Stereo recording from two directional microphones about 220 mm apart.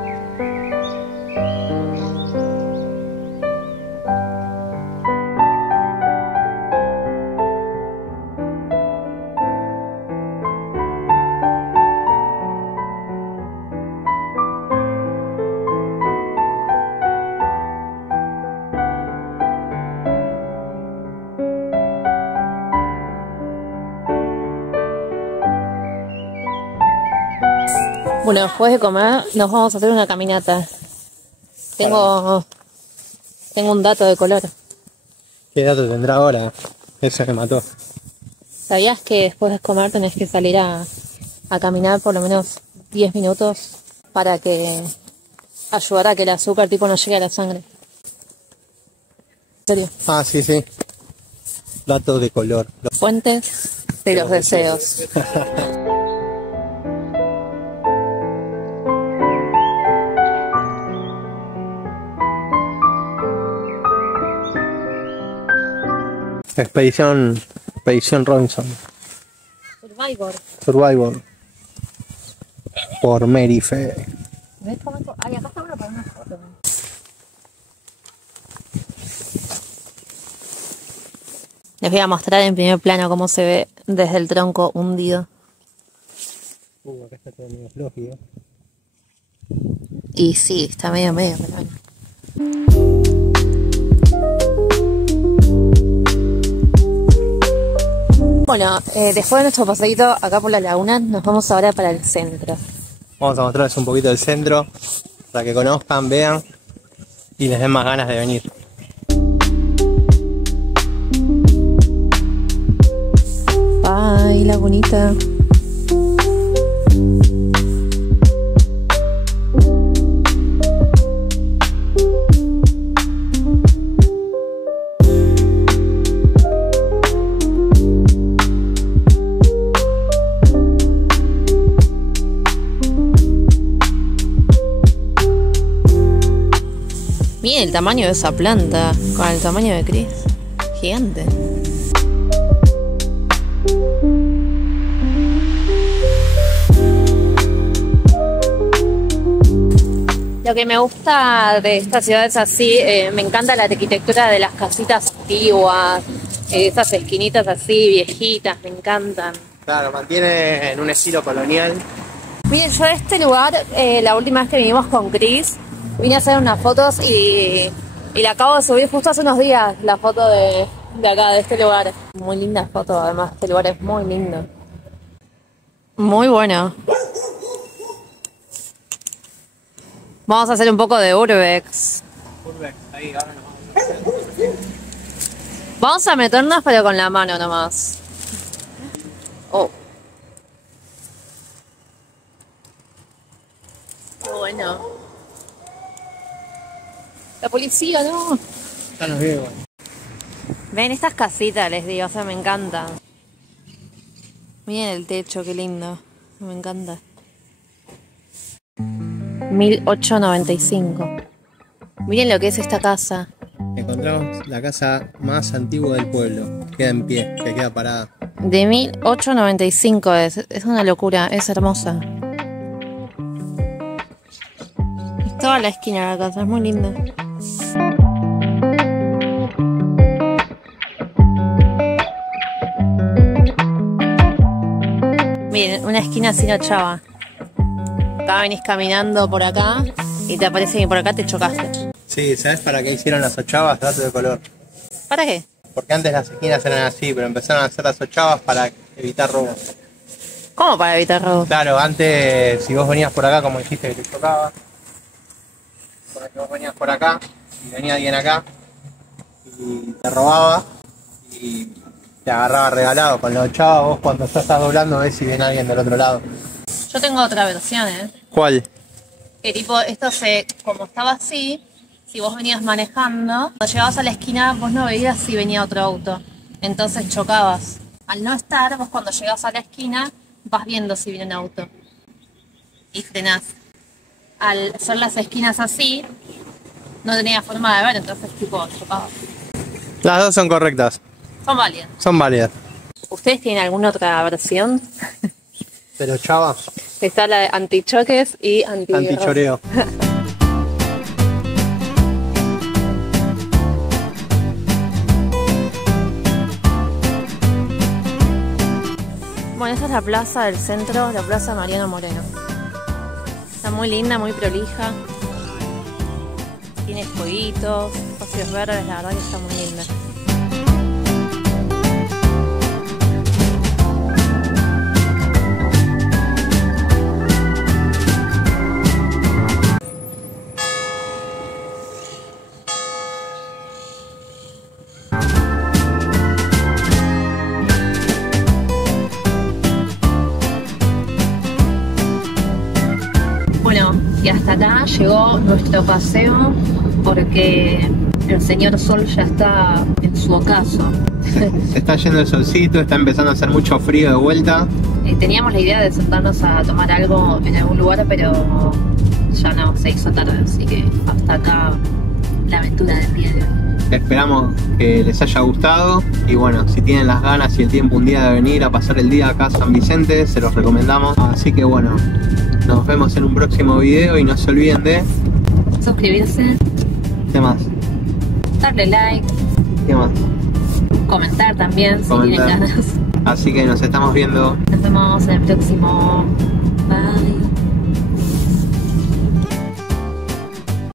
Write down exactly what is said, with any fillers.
Bueno, después de comer nos vamos a hacer una caminata. Tengo, tengo un dato de color. ¿Qué dato tendrá ahora? Eso me mató. ¿Sabías que después de comer tenés que salir a, a caminar por lo menos diez minutos para que ayudar a que el azúcar tipo no llegue a la sangre? ¿En serio? Ah, sí, sí. Dato de color. Fuentes de los deseos. Expedición, Expedición Robinson. Survivor. Survivor. Por Mary Fe. ¿Ves cómo? Ay, acá está bueno para una foto. Les voy a mostrar en primer plano cómo se ve desde el tronco hundido. Uh, acá está todo medio flógido. Y sí, está medio medio, pero bueno. Bueno, eh, después de nuestro paseíto acá por la laguna, nos vamos ahora para el centro. Vamos a mostrarles un poquito del centro, para que conozcan, vean y les den más ganas de venir. Ay, lagunita. Miren el tamaño de esa planta, con el tamaño de Chris, gigante. Lo que me gusta de esta ciudad es así, eh, me encanta la arquitectura de las casitas antiguas, eh, esas esquinitas así viejitas, me encantan. Claro, mantiene en un estilo colonial. Miren, yo de este lugar, eh, la última vez que vinimos con Chris, vine a hacer unas fotos y, y la acabo de subir justo hace unos días, la foto de, de acá, de este lugar. Muy linda foto, además, este lugar es muy lindo. Muy bueno. Vamos a hacer un poco de urbex. Urbex, ahí, ahora nos vamos a hacer. Vamos a meternos, pero con la mano nomás. Oh. Qué bueno. La policía, no. Están los viejos. Ven estas casitas, les digo, o sea, me encantan. Miren el techo, qué lindo. Me encanta. mil ochocientos noventa y cinco. Miren lo que es esta casa. Encontramos la casa más antigua del pueblo. Queda en pie, que queda parada. De mil ochocientos noventa y cinco es, es una locura, es hermosa. Es toda la esquina de la casa, es muy linda. Miren, una esquina sin ochava. Acá venís caminando por acá y te aparece que por acá te chocaste. Sí, ¿sabes para qué hicieron las ochavas? Dato de color. ¿Para qué? Porque antes las esquinas eran así, pero empezaron a hacer las ochavas para evitar robos. ¿Cómo para evitar robos? Claro, antes si vos venías por acá, como dijiste que te chocaba, porque vos venías por acá y venía alguien acá y te robaba y te agarraba regalado. Con la ochava vos cuando ya estás doblando ves si viene alguien del otro lado. Yo tengo otra versión, ¿eh? ¿Cuál? Que tipo, esto se, como estaba así, si vos venías manejando, cuando llegabas a la esquina vos no veías si venía otro auto, entonces chocabas. Al no estar, vos cuando llegás a la esquina vas viendo si viene un auto y frenás. Al ser las esquinas así, no tenía forma de ver, entonces tipo chocabas. Las dos son correctas. Son válidas. Son válidas. ¿Ustedes tienen alguna otra versión? Pero chava. Está la de antichoques y anti antichoreo. Bueno, esta es la plaza del centro, la plaza Mariano Moreno. Está muy linda, muy prolija. Tiene jueguitos, espacios verdes, la verdad que está muy linda. Y hasta acá llegó nuestro paseo porque el señor Sol ya está en su ocaso. Se está yendo el solcito, está empezando a hacer mucho frío de vuelta. Eh, teníamos la idea de sentarnos a tomar algo en algún lugar, pero ya no, se hizo tarde, así que hasta acá la aventura del día de hoy. Esperamos que les haya gustado y bueno, si tienen las ganas y el tiempo un día de venir a pasar el día acá a San Vicente, se los recomendamos. Así que bueno, nos vemos en un próximo video y no se olviden de suscribirse. ¿Qué más? Darle like. ¿Qué más? Comentar también si Comentar. tienen ganas. Así que nos estamos viendo. Nos vemos en el próximo. Bye.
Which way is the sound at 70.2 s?
10° right (ahead or behind).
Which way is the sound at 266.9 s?
5° right (ahead or behind).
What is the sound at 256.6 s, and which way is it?
A woman's voice, centre (ahead or behind).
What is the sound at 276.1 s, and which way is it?
Speech, 5° right (ahead or behind).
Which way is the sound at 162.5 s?
10° left (ahead or behind).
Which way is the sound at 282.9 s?
Centre (ahead or behind).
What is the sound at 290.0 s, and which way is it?
Speech, 5° right (ahead or behind).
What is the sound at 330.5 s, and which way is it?
Church bell, 5° left (ahead or behind).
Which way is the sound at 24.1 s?
Centre (ahead or behind).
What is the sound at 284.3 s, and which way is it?
A woman's voice, 15° right (ahead or behind).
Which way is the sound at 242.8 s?
15° left (ahead or behind).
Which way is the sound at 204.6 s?
Centre (ahead or behind).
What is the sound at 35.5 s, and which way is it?
Speech, 25° left (ahead or behind).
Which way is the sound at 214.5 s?
45° left (ahead or behind).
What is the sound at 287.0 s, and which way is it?
Speech, centre (ahead or behind).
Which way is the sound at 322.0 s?
Centre (ahead or behind).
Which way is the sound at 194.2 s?
15° left (ahead or behind).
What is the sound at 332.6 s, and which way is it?
Church bell, 5° left (ahead or behind).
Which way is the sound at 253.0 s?
Centre (ahead or behind).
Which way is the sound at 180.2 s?
Centre (ahead or behind).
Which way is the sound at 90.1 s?
Centre (ahead or behind).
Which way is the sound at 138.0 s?
Centre (ahead or behind).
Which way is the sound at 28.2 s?
20° right (ahead or behind).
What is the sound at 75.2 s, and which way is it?
A woman's voice, 5° right (ahead or behind).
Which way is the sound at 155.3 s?
5° right (ahead or behind).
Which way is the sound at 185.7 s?
Centre (ahead or behind).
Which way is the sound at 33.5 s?
25° right (ahead or behind).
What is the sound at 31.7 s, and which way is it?
Speech, 20° right (ahead or behind).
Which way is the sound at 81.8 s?
5° right (ahead or behind).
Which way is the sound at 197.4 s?
20° right (ahead or behind).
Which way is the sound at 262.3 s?
10° left (ahead or behind).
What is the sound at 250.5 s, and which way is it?
Speech, 10° right (ahead or behind).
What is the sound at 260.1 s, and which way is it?
Speech, 10° left (ahead or behind).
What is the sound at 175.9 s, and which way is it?
Speech, 5° right (ahead or behind).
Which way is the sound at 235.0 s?
Centre (ahead or behind).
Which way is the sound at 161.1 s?
10° right (ahead or behind).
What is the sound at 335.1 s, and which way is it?
Organ, centre (ahead or behind).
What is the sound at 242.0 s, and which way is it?
Speech, 55° left (ahead or behind).